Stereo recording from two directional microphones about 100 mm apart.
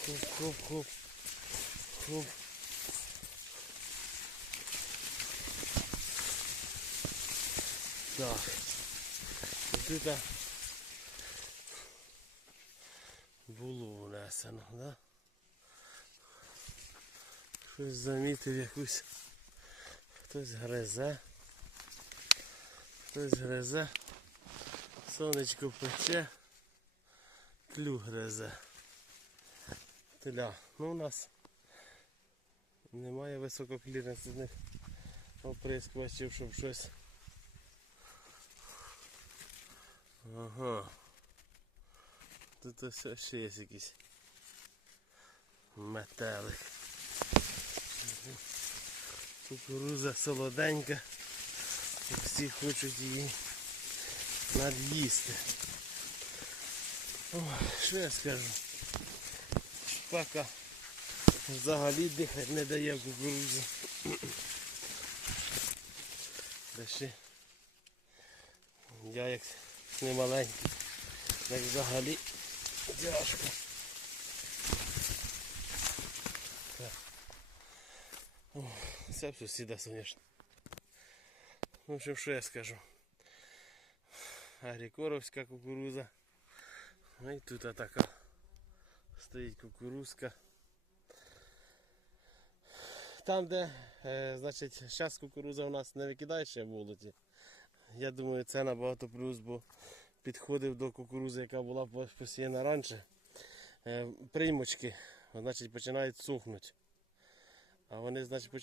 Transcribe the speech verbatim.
खूप खूप खूप खूप Так, тут було унесено, да? Щось замітив якусь, хтось гризе, хтось гризе, сонечко пече, клюв гризе. Теля, ну у нас немає висококліренсних оприскувачів, щоб щось. Ага. Тут ось ще є якийсь метелик. Кукуруза солоденька. Всі хочуть її над'їсти. Ой, що я скажу? Шпака взагалі дихати не дає кукурузі. Та ще я як не маленький, так взагалі тяжко. Це б сусіда, звісно. Ну що, що я скажу? Агрікоровська кукуруза. Ну і тут така стоїть кукурузка. Там, де, е, значить, зараз кукуруза у нас не викидає ще в болоті. Я думаю, це набагато плюс, бо підходив до кукурузи, яка була посіяна раніше. Е, приймочки, значить, починають сухнути. А вони, значить,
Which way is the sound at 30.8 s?
Centre (ahead or behind).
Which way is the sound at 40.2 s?
25° right (ahead or behind).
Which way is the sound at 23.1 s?
25° right (ahead or behind).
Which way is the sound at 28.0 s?
25° right (ahead or behind).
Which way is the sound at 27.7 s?
35° right (ahead or behind).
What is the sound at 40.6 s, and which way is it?
Speech, 10° right (ahead or behind).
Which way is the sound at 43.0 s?
40° right (ahead or behind).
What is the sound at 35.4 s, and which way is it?
Speech, 45° right (ahead or behind).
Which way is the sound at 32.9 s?
Centre (ahead or behind).